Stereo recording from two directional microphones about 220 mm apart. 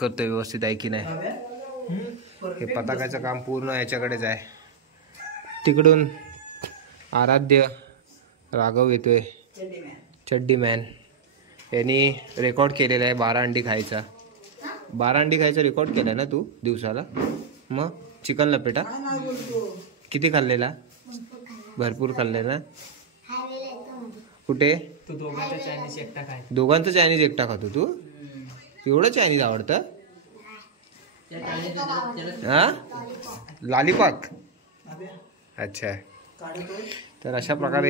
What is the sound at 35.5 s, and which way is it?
Speech, 10° right (ahead or behind).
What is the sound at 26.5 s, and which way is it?
Speech, 25° right (ahead or behind).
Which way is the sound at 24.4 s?
20° right (ahead or behind).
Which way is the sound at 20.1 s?
25° right (ahead or behind).